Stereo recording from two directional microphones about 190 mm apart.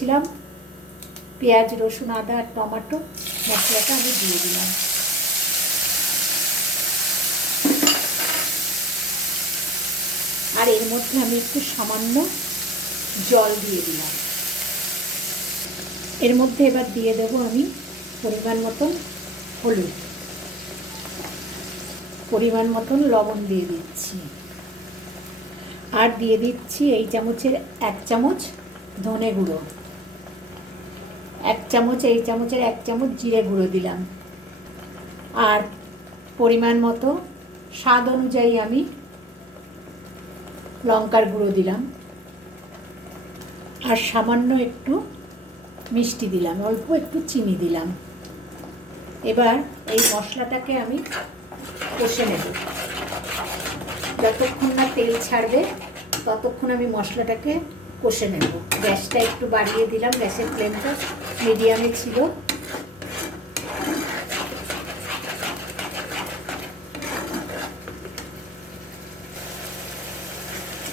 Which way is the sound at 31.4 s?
30° right (ahead or behind).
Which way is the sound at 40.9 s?
25° right (ahead or behind).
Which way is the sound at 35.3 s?
25° right (ahead or behind).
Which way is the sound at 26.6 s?
35° right (ahead or behind).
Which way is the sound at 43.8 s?
30° right (ahead or behind).